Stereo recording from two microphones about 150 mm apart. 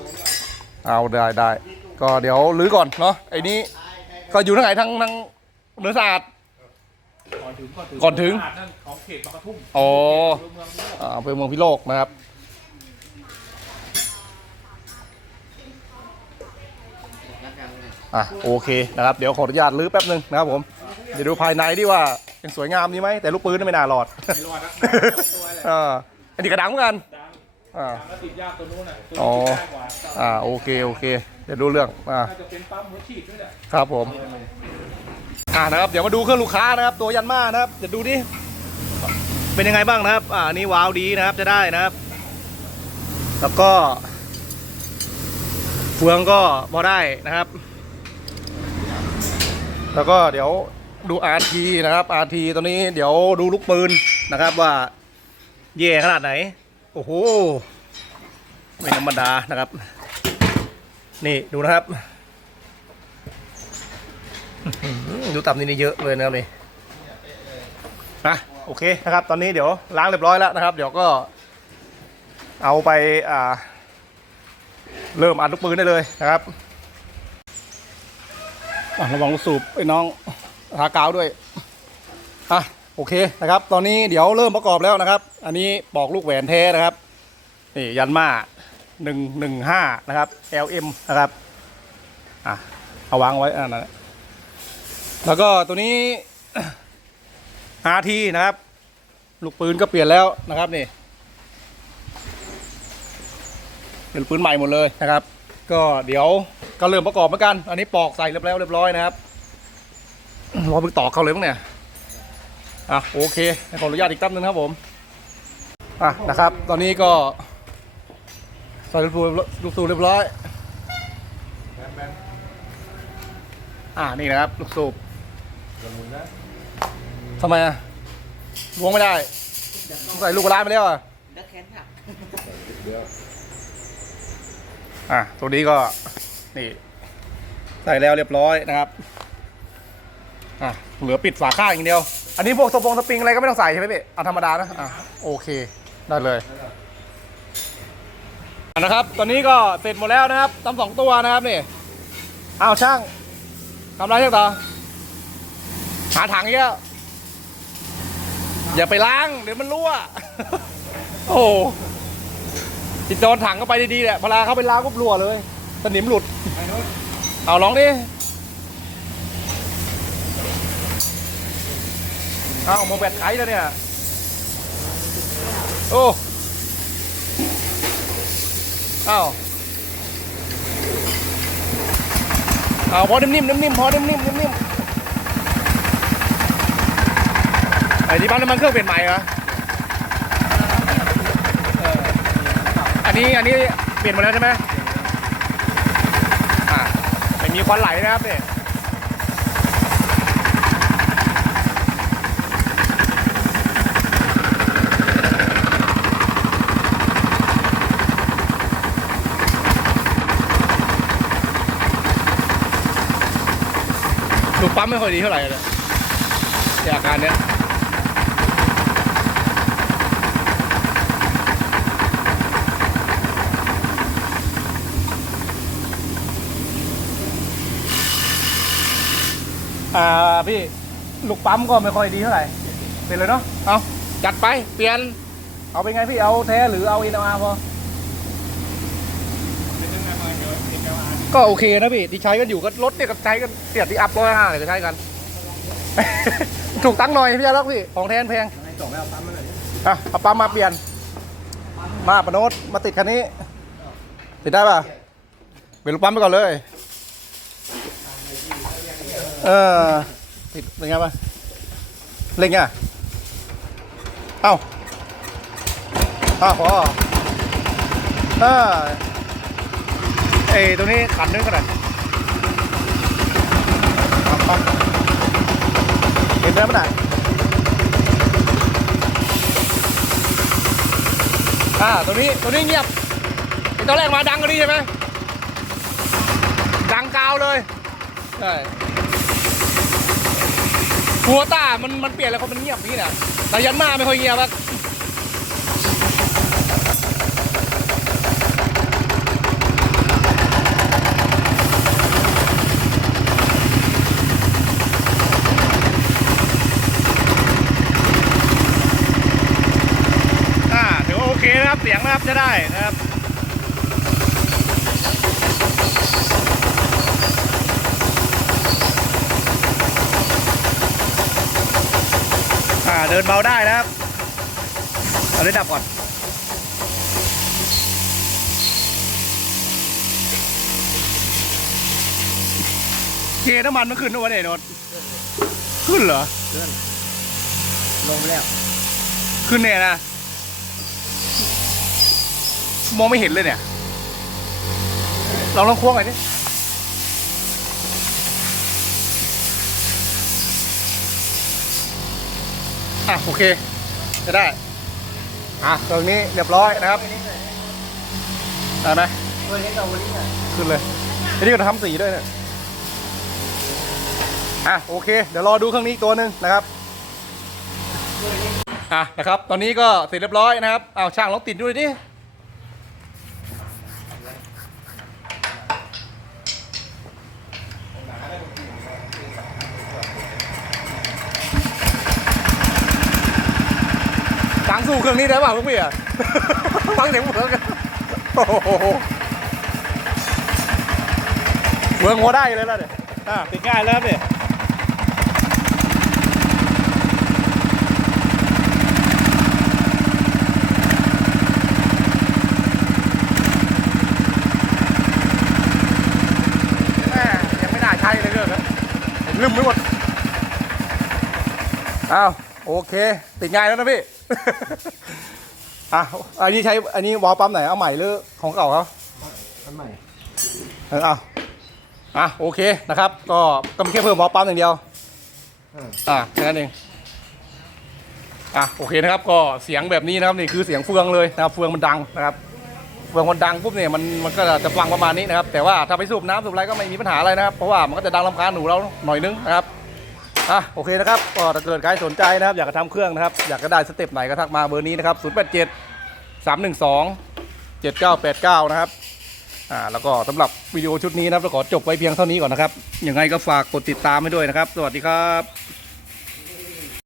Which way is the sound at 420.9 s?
20° right (ahead or behind).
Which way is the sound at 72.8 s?
25° right (ahead or behind).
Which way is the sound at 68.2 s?
35° right (ahead or behind).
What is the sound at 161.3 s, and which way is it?
Speech, 10° right (ahead or behind).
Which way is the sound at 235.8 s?
20° right (ahead or behind).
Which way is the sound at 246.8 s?
10° right (ahead or behind).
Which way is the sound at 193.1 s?
5° right (ahead or behind).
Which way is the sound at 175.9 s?
5° right (ahead or behind).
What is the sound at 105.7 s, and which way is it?
Speech, 15° left (ahead or behind).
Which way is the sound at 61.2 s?
10° right (ahead or behind).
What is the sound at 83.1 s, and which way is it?
Speech, 15° right (ahead or behind).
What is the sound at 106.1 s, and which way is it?
A man's voice, centre (ahead or behind).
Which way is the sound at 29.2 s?
10° left (ahead or behind).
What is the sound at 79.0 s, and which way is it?
Speech, 30° right (ahead or behind).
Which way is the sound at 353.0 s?
10° right (ahead or behind).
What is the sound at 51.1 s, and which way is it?
Speech, 5° right (ahead or behind).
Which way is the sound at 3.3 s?
10° left (ahead or behind).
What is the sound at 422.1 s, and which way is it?
Speech, 5° right (ahead or behind).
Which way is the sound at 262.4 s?
15° right (ahead or behind).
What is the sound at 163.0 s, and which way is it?
Speech, 10° right (ahead or behind).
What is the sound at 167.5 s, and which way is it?
Speech, 10° right (ahead or behind).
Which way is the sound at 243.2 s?
10° left (ahead or behind).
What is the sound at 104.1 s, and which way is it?
Speech, 40° right (ahead or behind).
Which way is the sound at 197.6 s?
15° left (ahead or behind).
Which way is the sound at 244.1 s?
5° right (ahead or behind).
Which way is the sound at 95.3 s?
15° right (ahead or behind).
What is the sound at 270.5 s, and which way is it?
Speech, 10° right (ahead or behind).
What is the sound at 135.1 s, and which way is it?
Speech, 5° right (ahead or behind).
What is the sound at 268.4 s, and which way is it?
Speech, 25° right (ahead or behind).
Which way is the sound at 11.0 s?
25° right (ahead or behind).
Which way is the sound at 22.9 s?
25° right (ahead or behind).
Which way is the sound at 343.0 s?
Centre (ahead or behind).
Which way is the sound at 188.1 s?
15° right (ahead or behind).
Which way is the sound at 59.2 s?
10° right (ahead or behind).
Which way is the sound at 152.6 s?
25° right (ahead or behind).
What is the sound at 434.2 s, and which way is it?
Speech, 5° right (ahead or behind).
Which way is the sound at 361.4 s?
25° right (ahead or behind).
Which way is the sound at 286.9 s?
20° right (ahead or behind).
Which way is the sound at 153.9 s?
10° right (ahead or behind).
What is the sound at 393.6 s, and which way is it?
Speech, 10° left (ahead or behind).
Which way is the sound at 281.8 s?
15° right (ahead or behind).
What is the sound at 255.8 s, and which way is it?
Speech, 5° right (ahead or behind).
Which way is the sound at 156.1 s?
15° right (ahead or behind).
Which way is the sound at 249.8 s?
25° right (ahead or behind).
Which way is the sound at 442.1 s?
20° right (ahead or behind).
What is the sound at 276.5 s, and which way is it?
Speech, 25° right (ahead or behind).